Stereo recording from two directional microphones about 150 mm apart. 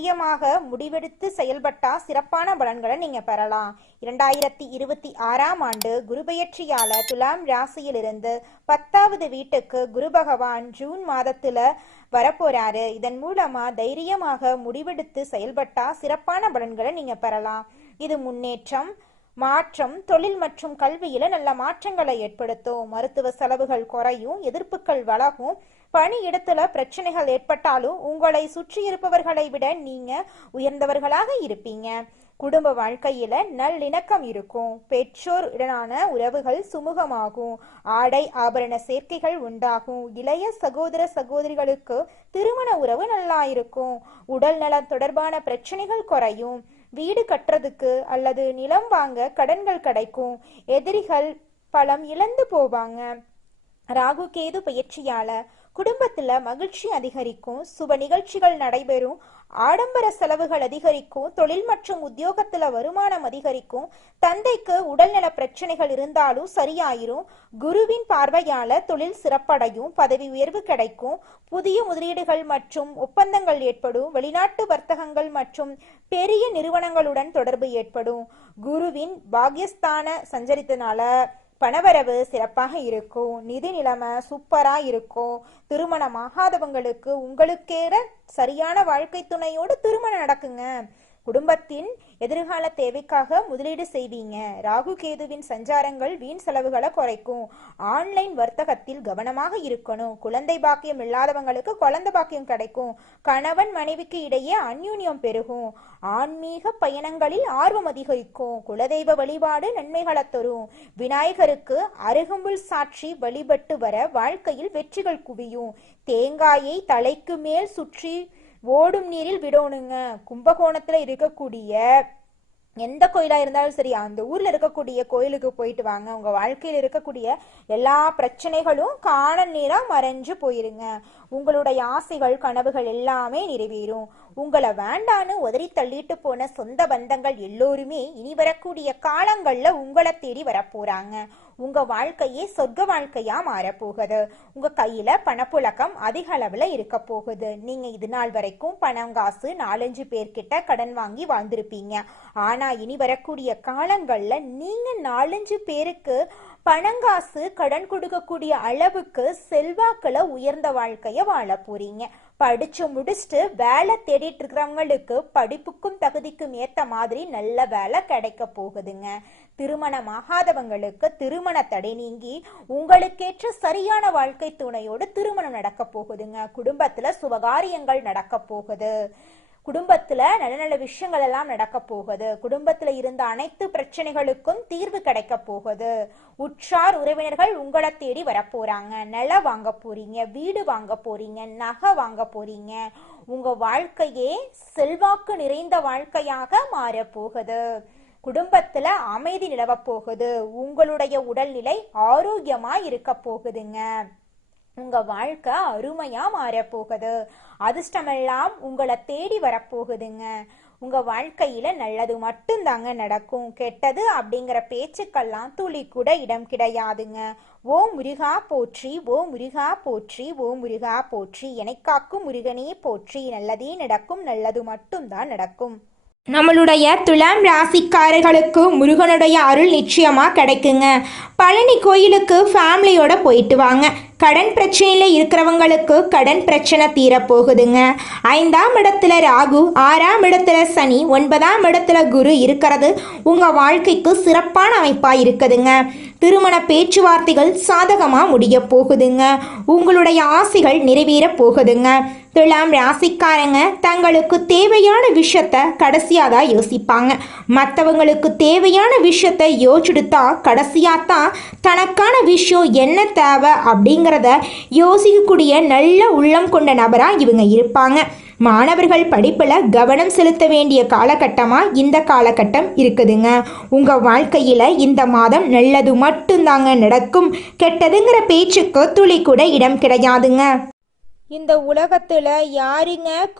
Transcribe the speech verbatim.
முக்கியமாக முடிவெடுத்து செயல்பட்டா சிறப்பான பலன்களை நீங்க பெறலாம். இரண்டாயிரத்தி இருபத்தி ஆறாம் ஆண்டு குரு பெயர்ச்சியால துலாம் ராசியிலிருந்து பத்தாவது வீட்டுக்கு குரு பகவான் ஜூன் மாதத்துல வரப்போறாரு. இதன் மூலமா தைரியமாக முடிவெடுத்து செயல்பட்டா சிறப்பான பலன்களை நீங்க பெறலாம். இது முன்னேற்றம், மாற்றம், தொழில் மற்றும் கல்வியில நல்ல மாற்றங்களை ஏற்படுத்தும். மருத்துவ செலவுகள் குறையும், எதிர்ப்புகள் வளரும். பணி இடத்துல பிரச்சனைகள் ஏற்பட்டாலும் உங்களை சுற்றி இருப்பவர்களை விட நீங்க உயர்ந்தவர்களாக இருப்பீங்க. குடும்ப வாழ்க்கையில நல்லிணக்கம் இருக்கும். பெற்றோர் உடனான உறவுகள் சுமூகமாகும். ஆடை ஆபரண சேர்க்கைகள் உண்டாகும். இளைய சகோதர சகோதரிகளுக்கு திருமண உறவு நல்லா இருக்கும். உடல் நலம் தொடர்பான பிரச்சனைகள் குறையும். வீடு கட்டுறதுக்கு அல்லது நிலம் வாங்க கடன்கள் கிடைக்கும். எதிரிகள் பலம் இழந்து போவாங்க. ராகு கேது பயிற்சியால குடும்பத்துல மகிழ்ச்சி அதிகரிக்கும். சுப நிகழ்ச்சிகள் நடைபெறும். ஆடம்பர செலவுகள் அதிகரிக்கும். தொழில் மற்றும் உத்தியோகத்துல வருமானம் அதிகரிக்கும். தந்தைக்கு உடல்நல பிரச்சனைகள் இருந்தாலும் சரியாயிரும். குருவின் பார்வையால தொழில் சிறப்படையும். பதவி உயர்வு கிடைக்கும். புதிய முதலீடுகள் மற்றும் ஒப்பந்தங்கள் ஏற்படும். வெளிநாட்டு வர்த்தகங்கள் மற்றும் பெரிய நிறுவனங்களுடன் தொடர்பு ஏற்படும். குருவின் பாக்யஸ்தான சஞ்சரித்தனால பணவரவு சிறப்பாக இருக்கும். நிதி நிலைமை சூப்பரா இருக்கும். திருமணம் ஆகாதவங்களுக்கு உங்களுக்கேற சரியான வாழ்க்கை துணையோடு திருமணம் நடக்குங்க. குடும்பத்தின் எதிர்கால தேவைக்காக முதலீடு செய்வீங்க. ராகு கேதுவின் சஞ்சாரங்கள் வீண் செலவுகளை குறைக்கும். ஆன்லைன் வர்த்தகத்தில் கவனமாக இருக்கணும். குழந்தை பாக்கியம் இல்லாதவங்களுக்கு குழந்தை பாக்கியம் கிடைக்கும். கணவன் மனைவிக்கு இடையே அந்யூன்யம் பெருகும். ஆன்மீக பயணங்களில் ஆர்வம் அதிகரிக்கும். குலதெய்வ வழிபாடு நன்மைகளை தரும். விநாயகருக்கு அருகம்புல் சாட்சி வழிபட்டு வர வாழ்க்கையில் வெற்றிகள் குவியும். தேங்காயை தலைக்கு மேல் சுற்றி ஓடும் நீரில் விடணுங்க. கும்பகோணத்துல இருக்கக்கூடிய எந்த கோயிலா இருந்தாலும் சரி, அந்த ஊர்ல இருக்கக்கூடிய கோயிலுக்கு போயிட்டு வாங்க. உங்க வாழ்க்கையில் இருக்கக்கூடிய எல்லா பிரச்சனைகளும் காணல் நீரா மறைஞ்சு போயிருங்க. உங்களுடைய ஆசைகள் கனவுகள் எல்லாமே நிறைவேறும். உங்களை வேண்டான்னு உதறி தள்ளிட்டு போன சொந்த பந்தங்கள் எல்லோருமே இனி வரக்கூடிய காலங்கள்ல உங்களை தேடி வரப்போறாங்க. உங்க வாழ்க்கையே சொர்க்க வாழ்க்கையா மாறப்போகுது. உங்க கையில பணப்புழக்கம் அதிக அளவுல இருக்க போகுது. நீங்க இது நாள் வரைக்கும் பணம் காசு நாலஞ்சு பேர்கிட்ட கடன் வாங்கி வாழ்ந்திருப்பீங்க. ஆனா இனி வரக்கூடிய காலங்கள்ல நீங்க நாலஞ்சு பேருக்கு பணங்காசு கடன் கொடுக்கக்கூடிய அளவுக்கு செல்வாக்குல உயர்ந்த வாழ்க்கைய வாழ போறீங்க. படிச்சு முடிச்சுட்டு வேலை தேடிட்டு இருக்கிறவங்களுக்கு படிப்புக்கும் தகுதிக்கும் ஏத்த மாதிரி நல்ல வேலை கிடைக்க போகுதுங்க. திருமணம் ஆகாதவங்களுக்கு திருமண தடை நீங்கி உங்களுக்கேற்ற சரியான வாழ்க்கை துணையோடு திருமணம் நடக்க போகுதுங்க. குடும்பத்துல சுபகாரியங்கள் நடக்க போகுது. குடும்பத்துல நல்ல நல்ல விஷயங்கள் எல்லாம் நடக்க போகுது. குடும்பத்துல இருந்த அனைத்து பிரச்சனைகளுக்கும் தீர்வு கிடைக்க போகுது. உற்றார் உறவினர்கள் உங்களை தேடி வரப்போறாங்க. நிலம் வாங்க போறீங்க, வீடு வாங்க போறீங்க, நகை வாங்க போறீங்க. உங்க வாழ்க்கையே செல்வாக்கு நிறைந்த வாழ்க்கையாக மாற போகுது. குடும்பத்துல அமைதி நிலவ போகுது. உங்களுடைய உடல்நிலை ஆரோக்கியமா இருக்க போகுதுங்க. உங்க வாழ்க்கை அருமையா மாறப்போகுது. அதிர்ஷ்டமெல்லாம் உங்களை தேடி வரப்போகுதுங்க. உங்க வாழ்க்கையில நல்லது மட்டும்தாங்க நடக்கும். கெட்டது அப்படிங்கிற பேச்சுக்கெல்லாம் துளி கூட இடம் கிடையாதுங்க. ஓ முருகா போற்றி, ஓ முருகா போற்றி, ஓ முருகா போற்றி. என்னை காக்கும் முருகனே போற்றி. நல்லதே நடக்கும், நல்லது மட்டும்தான் நடக்கும். நம்மளுடைய துலாம் ராசிக்காரர்களுக்கு முருகனுடைய அருள் நிச்சயமா கிடைக்குங்க. பழனி கோயிலுக்கு ஃபேமிலியோட போயிட்டு வாங்க. கடன் பிரச்சனையில் இருக்கிறவங்களுக்கு கடன் பிரச்சனை தீரப்போகுதுங்க. ஐந்தாம் இடத்துல ராகு, ஆறாம் இடத்துல சனி, ஒன்பதாம் இடத்துல குரு இருக்கிறது உங்கள் வாழ்க்கைக்கு சிறப்பான அமைப்பாக இருக்குதுங்க. திருமண பேச்சுவார்த்தைகள் சாதகமாக முடிய போகுதுங்க. உங்களுடைய ஆசைகள் நிறைவேற போகுதுங்க. துலாம் ராசிக்காரங்க தங்களுக்கு தேவையான விஷயத்த கடைசியாக தான் யோசிப்பாங்க. மற்றவங்களுக்கு தேவையான விஷயத்த யோசிச்சுடுத்தா கடைசியாக தான் தனக்கான விஷயம் என்ன தேவை அப்படிங்கிறத யோசிக்கக்கூடிய நல்ல உள்ளம் கொண்ட நபராக இவங்க இருப்பாங்க. மாணவர்கள் படிப்பில் கவனம் செலுத்த வேண்டிய காலகட்டமாக இந்த காலகட்டம் இருக்குதுங்க. உங்கள் வாழ்க்கையில் இந்த மாதம் நல்லது மட்டும்தாங்க நடக்கும். கெட்டதுங்கிற பேச்சுக்கு துளி கூட இடம் கிடையாதுங்க. இந்த உலகத்துல யாருங்க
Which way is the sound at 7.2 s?
20° left (ahead or behind).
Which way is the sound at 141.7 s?
15° left (ahead or behind).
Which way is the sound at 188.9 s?
15° left (ahead or behind).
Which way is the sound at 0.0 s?
20° left (ahead or behind).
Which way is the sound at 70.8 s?
20° left (ahead or behind).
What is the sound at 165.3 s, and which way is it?
A woman's voice, 15° left (ahead or behind).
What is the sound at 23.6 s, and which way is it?
A woman's voice, 20° left (ahead or behind).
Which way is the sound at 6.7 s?
Centre (ahead or behind).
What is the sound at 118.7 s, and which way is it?
A woman's voice, 15° left (ahead or behind).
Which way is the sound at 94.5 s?
20° left (ahead or behind).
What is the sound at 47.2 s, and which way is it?
A woman's voice, 20° left (ahead or behind).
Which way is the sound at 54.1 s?
20° left (ahead or behind).